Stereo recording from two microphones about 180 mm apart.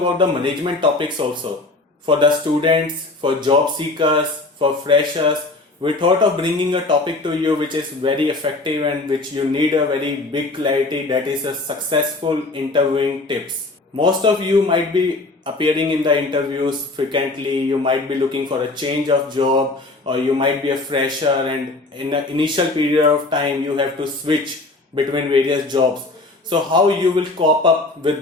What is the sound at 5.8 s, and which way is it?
Speech, 25° right (ahead or behind).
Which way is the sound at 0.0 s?
25° right (ahead or behind).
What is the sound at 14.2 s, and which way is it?
A man's voice, 25° right (ahead or behind).